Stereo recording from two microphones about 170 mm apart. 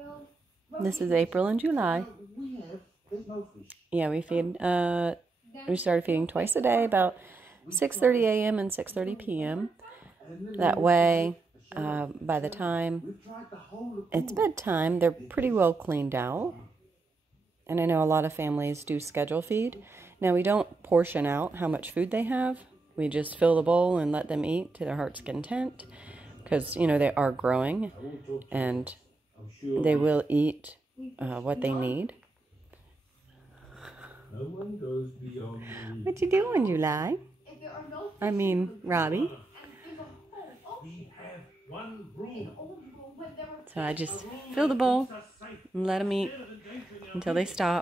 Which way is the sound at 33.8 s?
5° right (ahead or behind).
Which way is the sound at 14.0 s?
15° right (ahead or behind).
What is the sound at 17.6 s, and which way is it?
Speech, 15° right (ahead or behind).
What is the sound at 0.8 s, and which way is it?
Speech, 15° right (ahead or behind).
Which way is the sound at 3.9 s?
10° right (ahead or behind).